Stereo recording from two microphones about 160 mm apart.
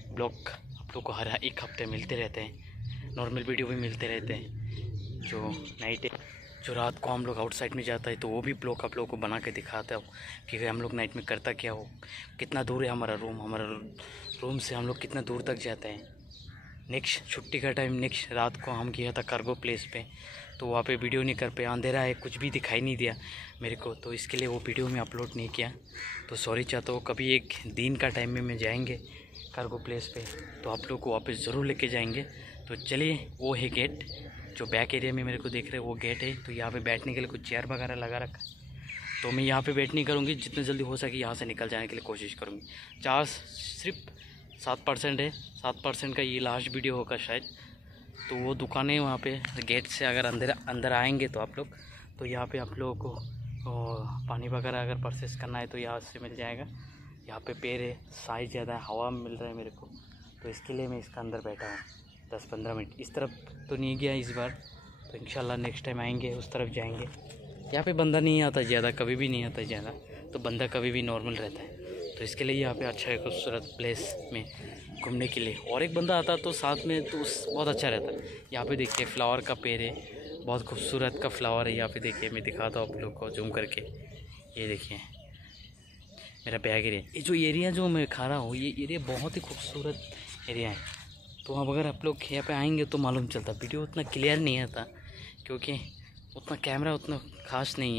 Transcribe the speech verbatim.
Blog आप लोग को हर एक हफ्ते मिलते रहते हैं, नॉर्मल वीडियो भी मिलते रहते हैं। जो नाइट जो रात को हम लोग आउटसाइड में जाता है तो वो भी ब्लॉग आप लोगों को बना के दिखाता हूँ कि हम लोग नाइट में करता क्या हो, कितना दूर है हमारा रूम, हमारा रूम से हम लोग कितना दूर तक जाते हैं। नेक्स्ट छुट्टी का टाइम नेक्स्ट रात को हम गया था कार्गो प्लेस पे, तो वहाँ पे वीडियो नहीं कर पाए, अंधेरा है, कुछ भी दिखाई नहीं दिया मेरे को, तो इसके लिए वो वीडियो में अपलोड नहीं किया। तो सॉरी चाहता हूँ, कभी एक दिन का टाइम में मैं जाएंगे कार्गो प्लेस पे तो आप लोग को वापस ज़रूर लेके जाएंगे। तो चलिए, वो है गेट जो बैक एरिया में मेरे को देख रहे हैं, वो गेट है। तो यहाँ पे बैठने के लिए कुछ चेयर वगैरह लगा रखा है, तो मैं यहाँ पे बैठ नहीं करूँगी, जितना जल्दी हो सके यहाँ से निकल जाने के लिए कोशिश करूँगी। चांस सिर्फ सात परसेंट है, सात परसेंट का ये लास्ट वीडियो होगा शायद। तो वो दुकानें वहाँ पे गेट से अगर अंदर अंदर आएंगे तो आप लोग, तो यहाँ पे आप लोगों को पानी वगैरह अगर परचेस करना है तो यहाँ से मिल जाएगा। यहाँ पे पेड़ है, साइज ज़्यादा है, हवा मिल रहा है मेरे को, तो इसके लिए मैं इसका अंदर बैठा हूँ दस पंद्रह मिनट। इस तरफ तो नहीं गया इस बार, तो इंशाल्लाह नेक्स्ट टाइम आएंगे उस तरफ जाएंगे। यहाँ पे बंदा नहीं आता ज़्यादा, कभी भी नहीं आता ज़्यादा, तो बंदा कभी भी नॉर्मल रहता है। तो इसके लिए यहाँ पे अच्छा है, खूबसूरत प्लेस में घूमने के लिए। और एक बंदा आता तो साथ में तो उस बहुत अच्छा रहता है। यहाँ पे देखिए फ्लावर का पेड़ है, बहुत खूबसूरत का फ्लावर है। यहाँ पे देखिए, मैं दिखाता हूँ आप लोग को जूम करके, ये देखिए मेरा बैग एरिया। ये जो एरिया जो मैं खा रहा हूँ, ये एरिया बहुत ही खूबसूरत एरिया है। तो अब अगर आप लोग यहाँ पे आएंगे तो मालूम चलता, वीडियो उतना क्लियर नहीं आता क्योंकि उतना कैमरा उतना खास नहीं है।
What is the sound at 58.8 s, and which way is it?
A man's voice, 10° left (ahead or behind).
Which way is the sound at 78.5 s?
5° left (ahead or behind).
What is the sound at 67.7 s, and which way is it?
A man's voice, 30° left (ahead or behind).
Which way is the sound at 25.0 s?
25° left (ahead or behind).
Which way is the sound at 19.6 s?
10° left (ahead or behind).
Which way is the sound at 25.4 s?
5° left (ahead or behind).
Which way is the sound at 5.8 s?
10° right (ahead or behind).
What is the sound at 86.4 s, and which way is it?
Speech, 15° left (ahead or behind).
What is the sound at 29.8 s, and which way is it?
Speech, 10° right (ahead or behind).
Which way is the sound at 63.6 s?
Centre (ahead or behind).